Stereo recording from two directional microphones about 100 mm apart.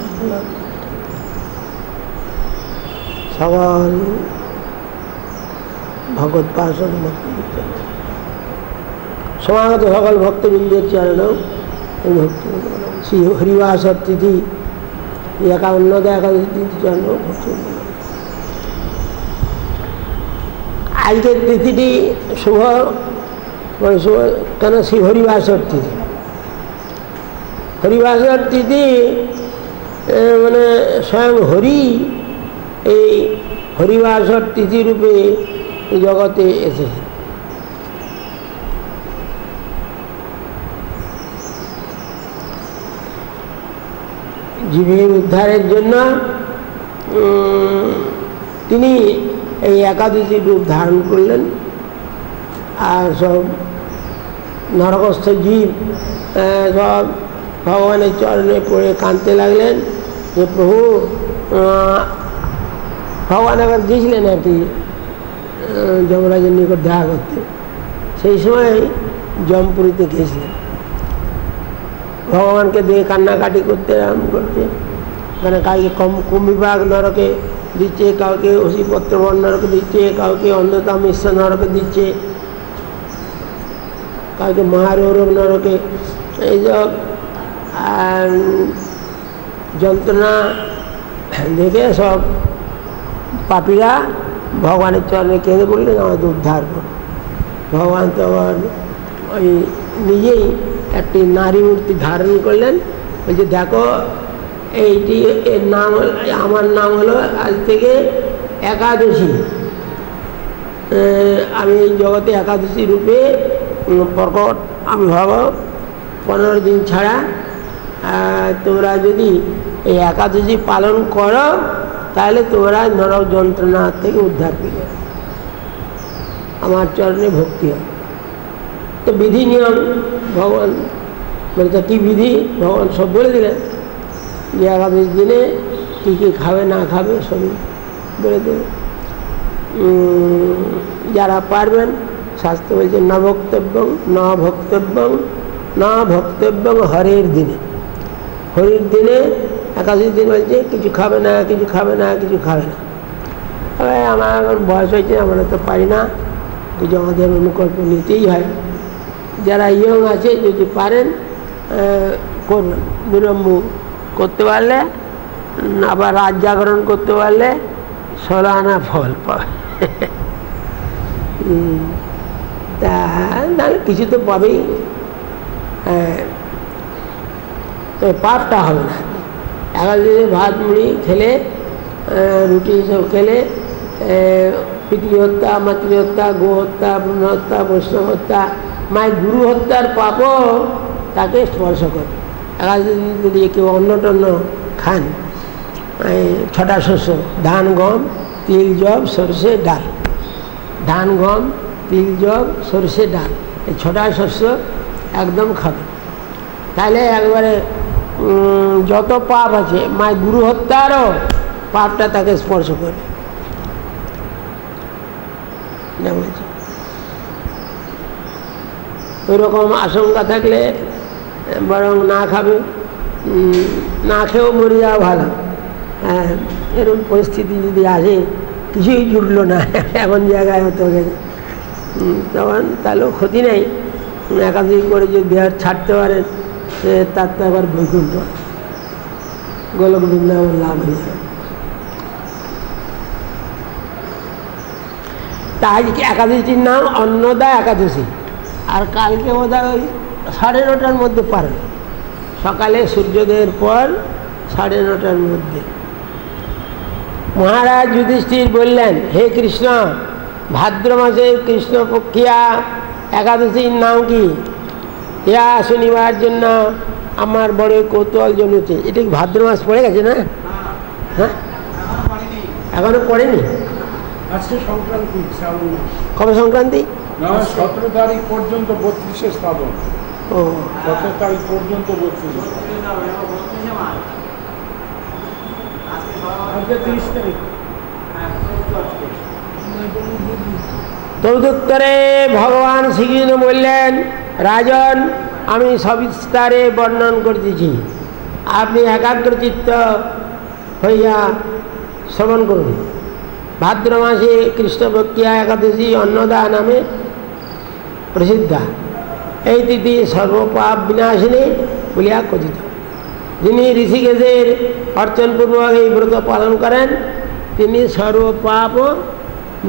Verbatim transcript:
સવાલ ભગવત પાર્ષદ ભક્તિ સમાગત સકલ ભક્તવૃંદે ચરણ ભક્તિ શ્રી હરિવાસ તિથિ એકાવન એકાદશી તિથિ ચરણ ભક્તિ। আজকের তিথিটি শুভ মানে শুভ কেন শ্রী হরিবাসর তিথি। হরিবাসর তিথি মানে স্বয়ং হরি এই হরিবাসর তিথি রূপে জগতে এসেছে। জীবের উদ্ধারের জন্য তিনি এই একাদশী রূপ ধারণ করলেন। আর সব নরকস্থ জীব সব ভগবানের চরণে পড়ে কাঁদতে লাগলেন যে প্রভু ভগবান একবার গিয়েছিলেন একটি যমরাজের নিকট দেখা করতে, সেই সময় জমপুরীতে গিয়েছিলেন। ভগবানকে দিয়ে কান্নাকাটি করতে আরম্ভ করছে, মানে কাউকে কম কুম্ভিবাগ নরকে দিচ্ছে, কাউকে অসিপত্র নরকে দিচ্ছে, কাউকে অন্ধতা মিশ্র নরকে দিচ্ছে, কাউকে মহারোগ নরকে, এইসব যন্ত্রণা দেখে সব পাপীরা ভগবানের চরণে কেঁদে পড়লেন আমাদের উদ্ধার কর। ভগবান তখন ওই নিজেই একটি নারী মূর্তি ধারণ করলেন, বলছে দেখো এইটি এর নাম আমার নাম হলো আজ থেকে একাদশী, আমি এই জগতে একাদশী রূপে প্রকট আমি হব পনেরো দিন ছাড়া। তোমরা যদি এই একাদশী পালন করো তাহলে তোমরা নরক যন্ত্রণা থেকে উদ্ধার পেলে আমার চরণে ভক্তি হয়। তো বিধি নিয়ম ভগবান বলতে কী বিধি ভগবান সব বলে দিলেন যে একাদশ দিনে কী কী খাবে না খাবে সবই বলে দেবে। যারা পারবেন শাস্ত্র বলছে ন ভক্তব্যং ন ভক্তব্যং ন ভক্তব্যং হরের দিনে, হরির দিনে একাদশ দিন বলছে কিছু খাবে না কিছু খাবে না কিছু খাবে না। তবে আমার এখন বয়স হয়েছে, আমরা তো পারি না, কিছু আমাদের অনুকল্প নিতেই হয়। যারা ইয়ং আছে যদি পারেন করবেন, বিলম্ব করতে পারলে আবার রাত জাগরণ করতে পারলে ষোলো আনা ফল পাবে। তা নাহলে কিছু তো পাবেই। তো পাপটা হবে না। একাদশীতে ভাত মুড়ি খেলে, রুটি সব খেলে, পিতৃহত্যা, মাতৃহত্যা, গোহত্যা, ব্রহ্ম হত্যা, বৈষ্ণব হত্যা, মায়ের গুরু হত্যার পাপও তাকে স্পর্শ করে। একাদশী যদি কেউ অন্ন টন্ন খান, ছটা শস্য, ধান, গম, তিল, জব, সরষে, ডাল, ধান, গম, তিল, জব, সরষে, ডাল, এই ছটা শস্য একদম খাবে। তাহলে একবারে যত পাপ আছে মায়ের গুরু হত্যারও পাপটা তাকে স্পর্শ করে। ওইরকম আশঙ্কা থাকলে বরং না খাবে, না খেয়েও মরে যাওয়া ভালো। হ্যাঁ, এরকম পরিস্থিতি যদি আসে, কিছুই জুটলো না, এমন জায়গায় হতে গেছে, তখন তাহলেও ক্ষতি নেই। একাদশী করে যদি দেহ ছাড়তে পারেন, সে তার তো আবার বৈকুণ্ঠ, গোলক বৃন্দাবন লাভ হয়ে যাবে। তাই একাদশীর নাম অন্নদা একাদশী। আর কালকে বোধহয় ওই সাড়ে নটার মধ্যে পারেন, সকালে সূর্যোদয়ের পর সাড়ে নটার মধ্যে। মহারাজ যুধিষ্ঠির বললেন, হে কৃষ্ণ, ভাদ্র মাসের কৃষ্ণপক্ষিয়া একাদশীর নাম কি? ইয়া শনিবার জন্য আমার বড় কৌতূহল জন্মেছে। এটা কি ভাদ্র মাস পড়ে গেছে না? হ্যাঁ, এখনো পড়েনি। আজকে সংক্রান্তি, কবে সংক্রান্তি? সতেরো তারিখ পর্যন্ত বত্রিশে শ্রাবণ। ও, সতেরো তারিখ পর্যন্ত বত্রিশে, তদুত্তরে ভগবান শ্রীকৃষ্ণ বললেন, রাজন, আমি সবিস্তারে বর্ণন করতেছি, আপনি একাগ্রচিত্ত হইয়া শ্রবণ করুন। ভাদ্র মাসে কৃষ্ণপক্ষিয়া একাদশী অন্নদা নামে প্রসিদ্ধা। এই তিথি সর্বপাপ বিনাশিনী বলিয়া কথিত। যিনি ঋষিকেশের অর্চনপূর্বক এই ব্রত পালন করেন, তিনি সর্বপাপ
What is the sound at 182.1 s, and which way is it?
A man's voice, 25° right (ahead or behind).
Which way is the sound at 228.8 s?
25° right (ahead or behind).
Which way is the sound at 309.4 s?
20° right (ahead or behind).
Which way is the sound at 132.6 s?
25° right (ahead or behind).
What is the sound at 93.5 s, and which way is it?
A man's voice, 25° right (ahead or behind).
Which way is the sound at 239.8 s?
25° right (ahead or behind).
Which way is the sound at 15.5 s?
25° right (ahead or behind).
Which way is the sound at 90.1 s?
20° right (ahead or behind).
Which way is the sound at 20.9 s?
25° right (ahead or behind).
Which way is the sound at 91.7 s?
20° right (ahead or behind).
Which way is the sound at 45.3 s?
20° right (ahead or behind).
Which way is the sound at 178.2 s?
25° right (ahead or behind).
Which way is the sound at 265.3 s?
20° right (ahead or behind).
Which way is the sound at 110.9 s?
25° right (ahead or behind).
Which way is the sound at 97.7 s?
25° right (ahead or behind).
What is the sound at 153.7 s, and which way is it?
Speech, 25° right (ahead or behind).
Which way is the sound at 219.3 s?
25° right (ahead or behind).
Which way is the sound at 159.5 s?
25° right (ahead or behind).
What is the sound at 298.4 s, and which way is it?
A man's voice, 25° right (ahead or behind).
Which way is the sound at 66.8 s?
25° right (ahead or behind).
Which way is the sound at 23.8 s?
25° right (ahead or behind).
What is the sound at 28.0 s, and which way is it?
A man's voice, 20° right (ahead or behind).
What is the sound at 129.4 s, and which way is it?
A man's voice, 20° right (ahead or behind).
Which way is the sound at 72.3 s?
25° right (ahead or behind).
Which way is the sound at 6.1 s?
25° right (ahead or behind).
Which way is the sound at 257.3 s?
20° right (ahead or behind).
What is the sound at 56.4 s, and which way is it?
A man's voice, 25° right (ahead or behind).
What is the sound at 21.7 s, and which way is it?
A man's voice, 20° right (ahead or behind).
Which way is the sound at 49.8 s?
20° right (ahead or behind).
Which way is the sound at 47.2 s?
25° right (ahead or behind).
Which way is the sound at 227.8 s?
25° right (ahead or behind).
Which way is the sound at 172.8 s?
25° right (ahead or behind).